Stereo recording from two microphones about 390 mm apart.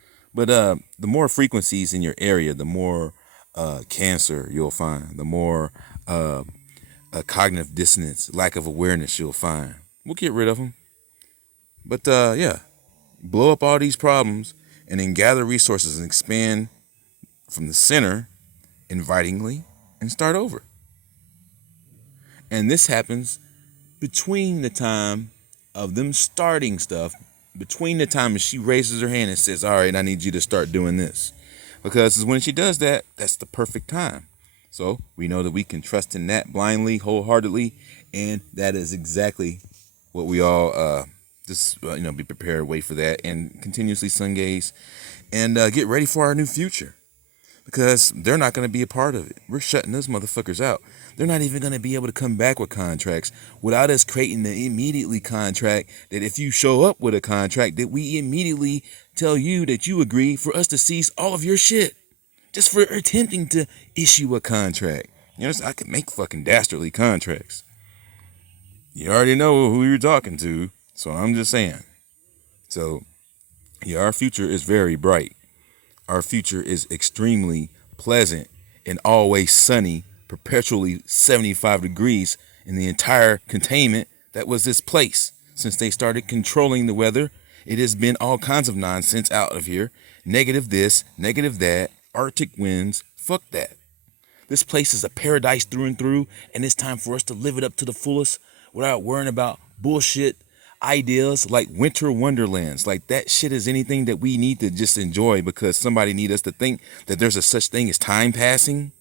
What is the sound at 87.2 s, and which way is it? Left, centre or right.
Speech, right.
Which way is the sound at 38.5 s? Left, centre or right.
Centre.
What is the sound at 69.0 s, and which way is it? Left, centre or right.
Speech, right.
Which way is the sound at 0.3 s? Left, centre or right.
Centre.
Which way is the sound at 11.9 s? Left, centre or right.
Centre.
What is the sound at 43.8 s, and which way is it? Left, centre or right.
Speech, right.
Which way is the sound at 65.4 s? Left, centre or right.
Centre.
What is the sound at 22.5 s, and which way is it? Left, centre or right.
A man's voice, right.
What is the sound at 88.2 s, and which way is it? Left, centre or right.
Speech, centre.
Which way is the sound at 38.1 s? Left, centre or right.
Right.